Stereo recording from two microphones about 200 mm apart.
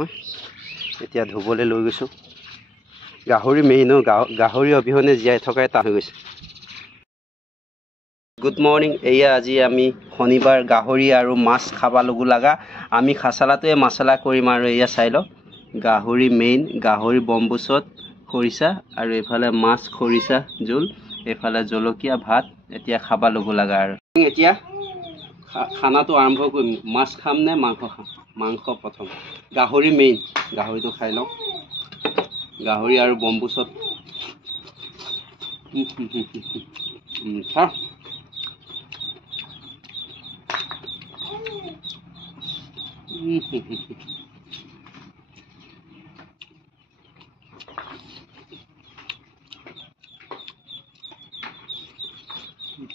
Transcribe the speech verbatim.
এতিয়া ধুবলৈ লৈ গৈছোঁ গাহৰি মেইন গাহৰি অবিহনে জীয়াই থকাই টান হৈ গৈছে গুড মৰ্নিং এয়া আজি আমি শনিবাৰ গাহৰি আৰু মাছ খাবা লগু লাগা আমি খাছালাটোৱে মছলা কৰিম আৰু এয়া চাই লওক গাহৰি মেইন গাহৰি বম্বুচত খৰিচা আৰু এফালে মাছ খৰিচা জোল এফালে জলকীয়া ভাত এতিয়া খাবা লগু লাগা আৰু এতিয়া খানাটো আৰম্ভ কৰিম মাছ খাম নে মাংস খাম মাংস প্ৰথম গাহৰি মেইন গাহৰিটো খাই লওঁ গাহৰি আৰু বম্বুচত খা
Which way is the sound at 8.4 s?
Centre (ahead or behind).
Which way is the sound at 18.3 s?
Centre (ahead or behind).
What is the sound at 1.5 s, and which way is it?
Speech, 5° right (ahead or behind).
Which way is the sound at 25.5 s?
30° right (ahead or behind).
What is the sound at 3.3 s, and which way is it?
Speech, centre (ahead or behind).